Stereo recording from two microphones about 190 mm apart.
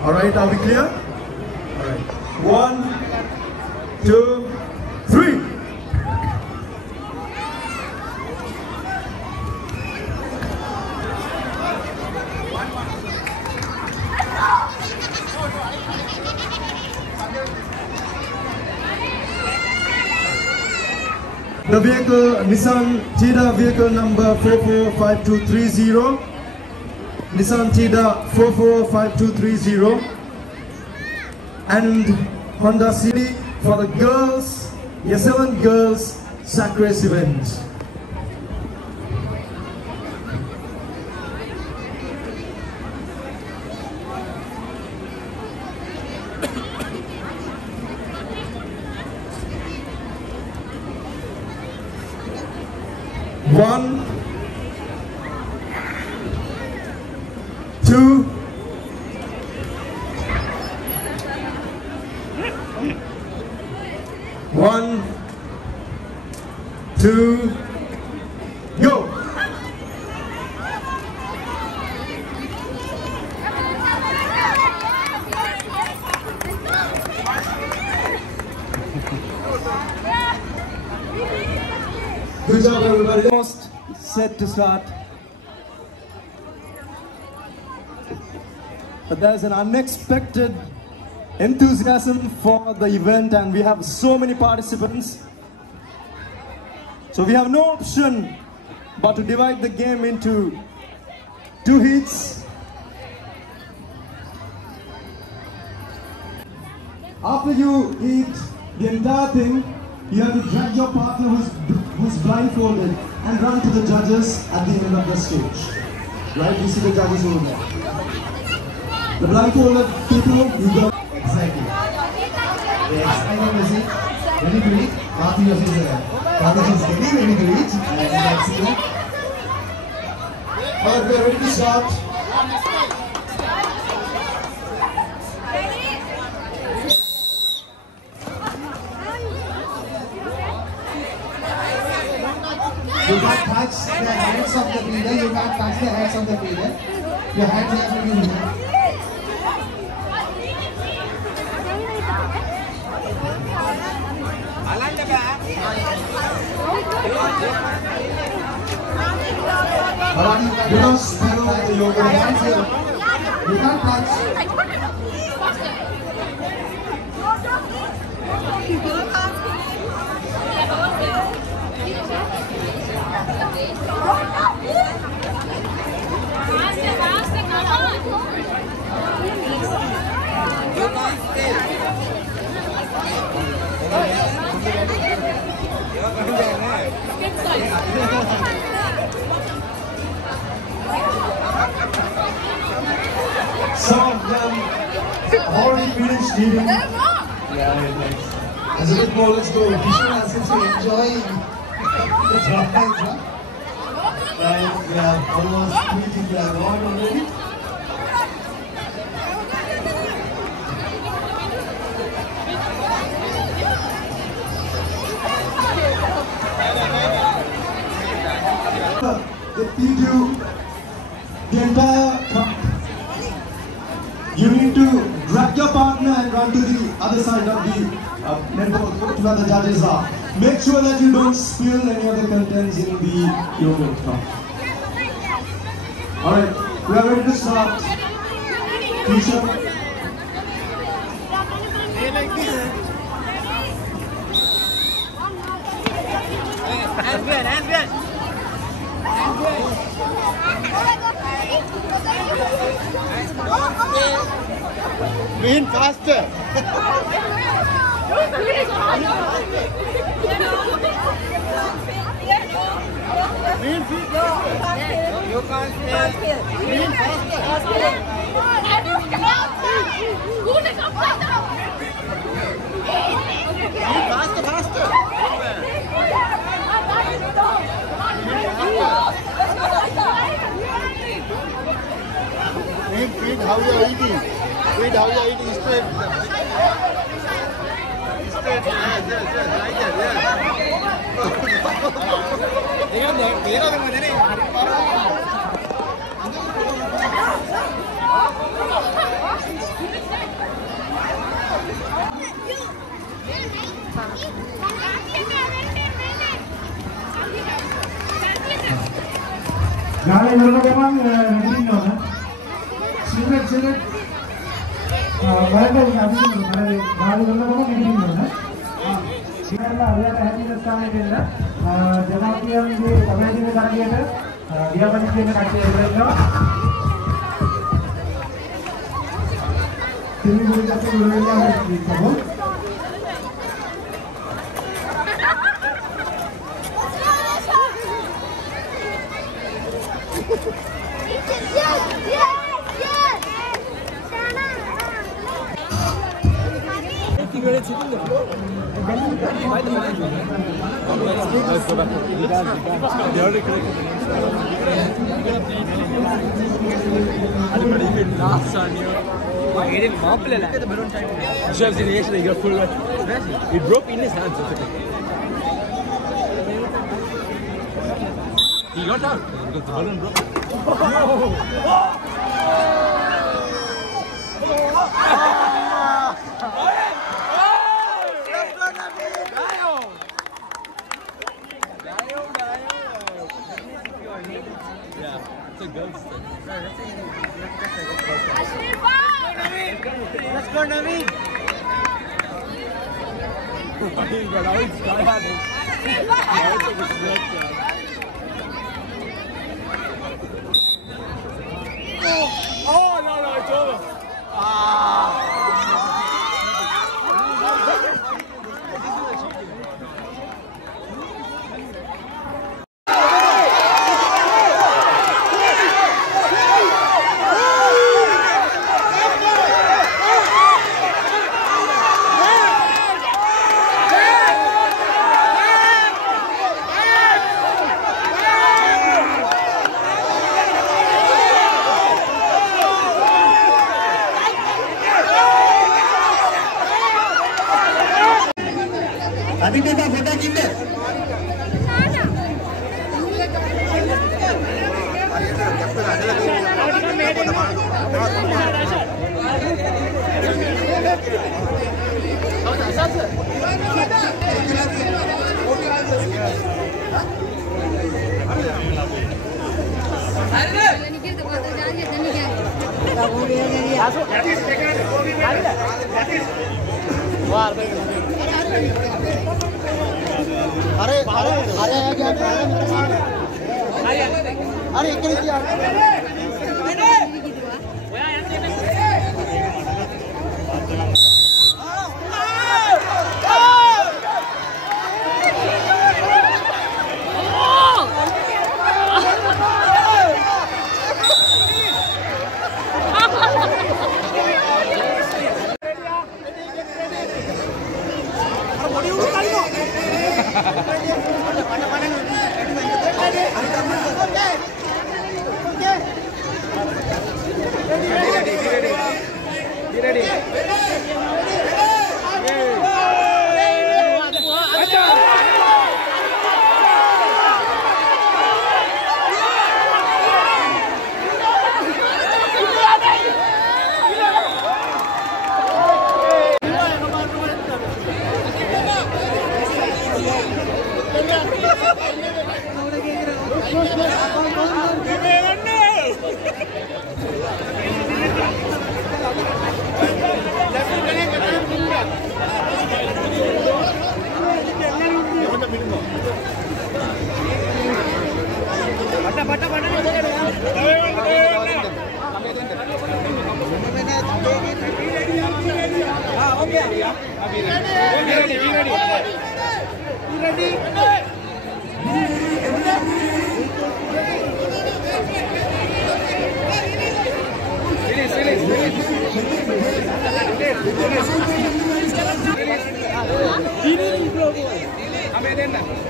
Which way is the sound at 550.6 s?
45° left (ahead or behind).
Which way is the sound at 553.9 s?
65° left (ahead or behind).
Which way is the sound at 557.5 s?
25° left (ahead or behind).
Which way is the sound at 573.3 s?
30° left (ahead or behind).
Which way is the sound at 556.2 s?
30° left (ahead or behind).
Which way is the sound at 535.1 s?
50° left (ahead or behind).